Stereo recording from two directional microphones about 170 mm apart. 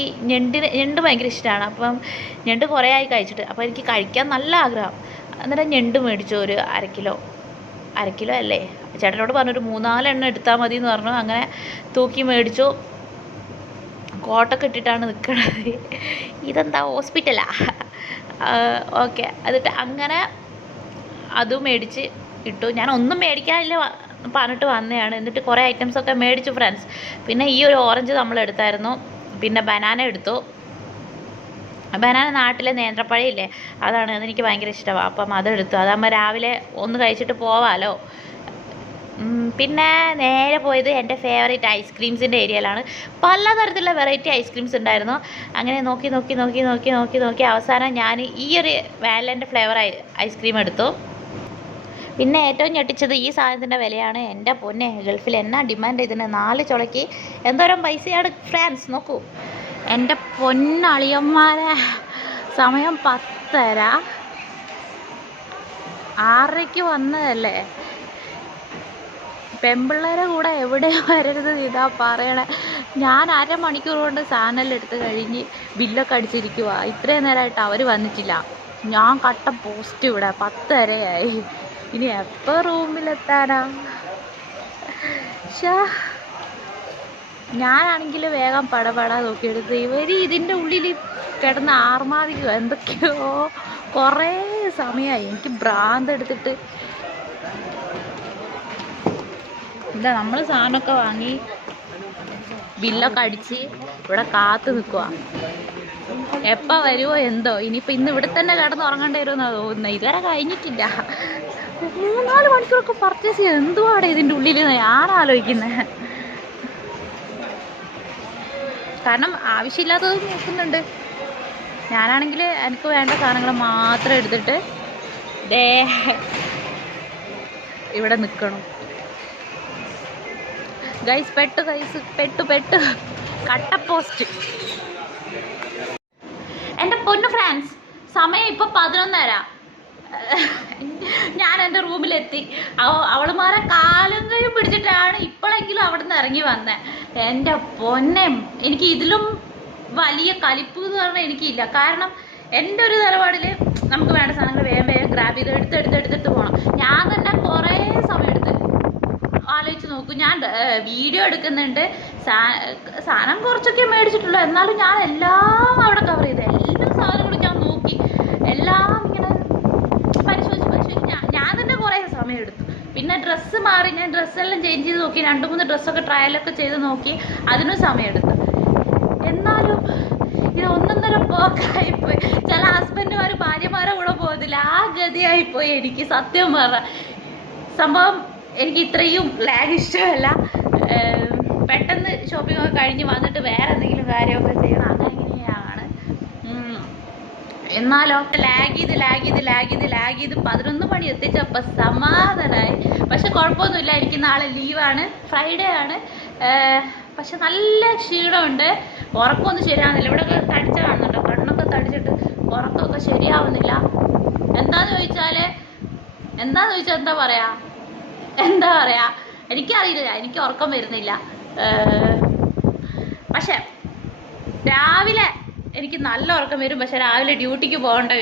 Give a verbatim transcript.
ഞണ്ടിന് ഞണ്ട് ഭയങ്കര ഇഷ്ടമാണ്. അപ്പം ഞണ്ട് കുറേ ആയി കഴിച്ചിട്ട്, അപ്പോൾ എനിക്ക് കഴിക്കാൻ നല്ല ആഗ്രഹം. അന്നേരം ഞണ്ട് മേടിച്ചു ഒരു അര കിലോ അര കിലോ അല്ലേ, ചേട്ടനോട് പറഞ്ഞൊരു മൂന്നാലെണ്ണം എടുത്താൽ മതി എന്ന് പറഞ്ഞു. അങ്ങനെ തൂക്കി മേടിച്ചു. കോട്ടൊക്കെ ഇട്ടിട്ടാണ് നിൽക്കണത്. ഇതെന്താ ഹോസ്പിറ്റലാ? ഓക്കെ. എന്നിട്ട് അങ്ങനെ അതും മേടിച്ച് ഇട്ടു. ഞാൻ ഒന്നും മേടിക്കാനില്ല പറഞ്ഞിട്ട് വന്നതാണ്. എന്നിട്ട് കുറേ ഐറ്റംസൊക്കെ മേടിച്ചു ഫ്രണ്ട്സ്. പിന്നെ ഈ ഒരു ഓറഞ്ച് നമ്മൾ എടുത്തായിരുന്നു. പിന്നെ ബനാന എടുത്തു. ബനാന നാട്ടിലെ നേന്ത്രപ്പഴയില്ലേ, അതാണ്. അതെനിക്ക് ഭയങ്കര ഇഷ്ടമാണ്. അപ്പം അതെടുത്തു. അതാകുമ്പോൾ രാവിലെ ഒന്ന് കഴിച്ചിട്ട് പോവാമല്ലോ. പിന്നെ നേരെ പോയത് എൻ്റെ ഫേവറേറ്റ് ഐസ്ക്രീംസിൻ്റെ ഏരിയയിലാണ്. പലതരത്തിലുള്ള വെറൈറ്റി ഐസ്ക്രീംസ് ഉണ്ടായിരുന്നു. അങ്ങനെ നോക്കി നോക്കി നോക്കി നോക്കി നോക്കി നോക്കി അവസാനം ഞാൻ ഈ ഒരു വാനിലേൻ്റെ ഫ്ലേവർ ഐസ്ക്രീം എടുത്തു. പിന്നെ ഏറ്റവും ഞെട്ടിച്ചത് ഈ സാധനത്തിൻ്റെ വിലയാണ്. എൻ്റെ പൊന്നെ, ഗൾഫിൽ എന്നാ ഡിമാൻഡ് ഇതിന്. നാല് ചുളയ്ക്ക് എന്തോരം പൈസയാണ് ഫ്രാൻസ്. നോക്കൂ എൻ്റെ പൊന്നളിയന്മാരെ. സമയം പത്തര, ആറരയ്ക്ക് വന്നതല്ലേ. പെൺപിള്ളേരെ കൂടെ എവിടെയും വരരുത് ഇതാ പറയണേ. ഞാൻ അരമണിക്കൂർ കൊണ്ട് സാധനം എടുത്ത് കഴിഞ്ഞ് ബില്ലൊക്കെ അടിച്ചിരിക്കുക. ഇത്രയും നേരമായിട്ട് അവർ വന്നിട്ടില്ല. ഞാൻ കട്ട പോസ്റ്റ് ഇവിടെ പത്തരയായി. ഇനി എപ്പോൾ റൂമിലെത്താനാ? ഷാ, ഞാനാണെങ്കിൽ വേഗം പടപട നോക്കിയെടുത്ത്. ഇവർ ഇതിൻ്റെ ഉള്ളിൽ കിടന്ന് ആർമാദിക്കുക എന്തൊക്കെയോ. കുറേ സമയമായി എനിക്ക് ഭ്രാന്ത് എടുത്തിട്ട്. എന്താ നമ്മൾ സാധനമൊക്കെ വാങ്ങി ബില്ലൊക്കെ അടിച്ച് ഇവിടെ കാത്തു നിൽക്കുക. എപ്പോൾ വരുമോ എന്തോ. ഇനിയിപ്പോൾ ഇന്ന് ഇവിടെ തന്നെ കിടന്ന് ഉറങ്ങേണ്ടി വരുമെന്നാണ് തോന്നുന്നത്. ഇതുവരെ കഴിഞ്ഞിട്ടില്ല. മൂന്നാല് മണിക്കൂറൊക്കെ പർച്ചേസ് ചെയ്യാം. എന്തുവാടെ ഇതിൻ്റെ ഉള്ളിൽ ഞാൻ ആലോചിക്കുന്നത്. കാരണം ആവശ്യമില്ലാത്തതും നോക്കുന്നുണ്ട്. ഞാനാണെങ്കിൽ എനിക്ക് വേണ്ട സാധനങ്ങൾ മാത്രം എടുത്തിട്ട് ദേ ഇവിടെ നിൽക്കണം. ഗൈസ് പെട്ടു ഗൈസ് പെട്ടു പെട്ടു കട്ട പോസ്റ്റ്. എൻ്റെ പൊന്നു ഫ്രാൻസ്, സമയം ഇപ്പോൾ പതിനൊന്നര. ഞാൻ എൻ്റെ റൂമിലെത്തി. അവളുമാരെ കാലും കൈയും പിടിച്ചിട്ടാണ് ഇപ്പോഴെങ്കിലും അവിടെ നിന്ന് ഇറങ്ങി വന്നത്. എൻ്റെ പൊന്നെ, എനിക്ക് ഇതിലും വലിയ കലിപ്പ് എന്ന് പറഞ്ഞാൽ എനിക്കില്ല. കാരണം എൻ്റെ ഒരു നിലപാടിൽ നമുക്ക് വേണ്ട സാധനങ്ങൾ വേഗം വേഗം ഗ്രാബ് ചെയ്ത് എടുത്ത് എടുത്ത് എടുത്തിട്ട് പോകണം. ഞാൻ തന്നെ കുറേ സമയം എടുത്ത് ആലോചിച്ച് നോക്കും. ഞാൻ വീഡിയോ എടുക്കുന്നുണ്ട്. സാധനം കുറച്ചൊക്കെ മേടിച്ചിട്ടുള്ളൂ. എന്നാലും ഞാൻ എല്ലാം അവിടെ കവർ ചെയ്ത് എല്ലാ സാധനങ്ങളും ഞാൻ നോക്കി എല്ലാം ഇങ്ങനെ പരിശോധിച്ച് പരിശോധിച്ച് ഞാൻ ഞാൻ തന്നെ കുറേ സമയം എടുത്തു. പിന്നെ ഡ്രസ്സ് മാറി ഞാൻ ഡ്രസ്സെല്ലാം ചേഞ്ച് ചെയ്ത് നോക്കി. രണ്ട് മൂന്ന് ഡ്രസ്സൊക്കെ ട്രയലൊക്കെ ചെയ്ത് നോക്കി. അതിനും സമയമെടുത്തു. എന്നാലും ഇത് ഒന്നൊന്നര പോക്കായിപ്പോയി. ചില ഹസ്ബൻഡുമാർ ഭാര്യമാരെ കൂടെ പോകുന്നില്ല. ആ ഗതിയായിപ്പോയി എനിക്ക് സത്യം പറഞ്ഞ സംഭവം. എനിക്ക് ഇത്രയും ലാഗ് ഇഷ്ടമല്ല. പെട്ടെന്ന് ഷോപ്പിംഗ് ഒക്കെ കഴിഞ്ഞ് വന്നിട്ട് വേറെ എന്തെങ്കിലും കാര്യമൊക്കെ ചെയ്യണം. അങ്ങനെ ഇങ്ങനെയാണ്. എന്നാലോ ലാഗ് ചെയ്ത് ലാഗ് ചെയ്ത് ലാഗ് ചെയ്ത് ലാഗ് ചെയ്ത് പതിനൊന്ന് മണി എത്തിച്ചപ്പോൾ സമാധാനമായി. പക്ഷെ കുഴപ്പമൊന്നുമില്ല. എനിക്ക് നാളെ ലീവാണ്, ഫ്രൈഡേ ആണ്. പക്ഷെ നല്ല ക്ഷീണമുണ്ട്. ഉറക്കമൊന്നും ശരിയാവുന്നില്ല. ഇവിടെയൊക്കെ തടിച്ച കാണുന്നുണ്ടോ, കണ്ണൊക്കെ തടിച്ചിട്ട് ഉറക്കമൊക്കെ ശരിയാവുന്നില്ല. എന്താന്ന് ചോദിച്ചാൽ എന്താന്ന് ചോദിച്ചാൽ എന്താ പറയാ എന്താ പറയാ എനിക്കറിയില്ല. എനിക്ക് ഉറക്കം വരുന്നില്ല. പക്ഷെ രാവിലെ എനിക്ക് നല്ല ഉറക്കം വരും. പക്ഷെ രാവിലെ ഡ്യൂട്ടിക്ക് പോകേണ്ട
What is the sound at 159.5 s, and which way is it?
Speech, 20° left (ahead or behind).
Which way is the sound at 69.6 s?
20° left (ahead or behind).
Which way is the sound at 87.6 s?
20° left (ahead or behind).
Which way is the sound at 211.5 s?
25° left (ahead or behind).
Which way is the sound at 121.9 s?
20° left (ahead or behind).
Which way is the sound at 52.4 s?
25° left (ahead or behind).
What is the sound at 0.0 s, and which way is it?
Speech, 5° right (ahead or behind).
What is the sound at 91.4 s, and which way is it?
A woman's voice, 25° left (ahead or behind).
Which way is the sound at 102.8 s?
25° left (ahead or behind).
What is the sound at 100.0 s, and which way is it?
Speech, 15° left (ahead or behind).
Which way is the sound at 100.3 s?
35° left (ahead or behind).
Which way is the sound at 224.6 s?
20° left (ahead or behind).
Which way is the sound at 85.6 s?
20° left (ahead or behind).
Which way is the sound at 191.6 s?
25° left (ahead or behind).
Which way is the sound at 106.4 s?
25° left (ahead or behind).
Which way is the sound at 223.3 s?
20° left (ahead or behind).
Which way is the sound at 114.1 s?
25° left (ahead or behind).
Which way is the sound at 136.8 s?
15° left (ahead or behind).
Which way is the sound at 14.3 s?
Centre (ahead or behind).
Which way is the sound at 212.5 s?
25° left (ahead or behind).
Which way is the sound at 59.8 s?
20° left (ahead or behind).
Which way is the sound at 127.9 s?
20° left (ahead or behind).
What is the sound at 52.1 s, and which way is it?
A woman's voice, 10° left (ahead or behind).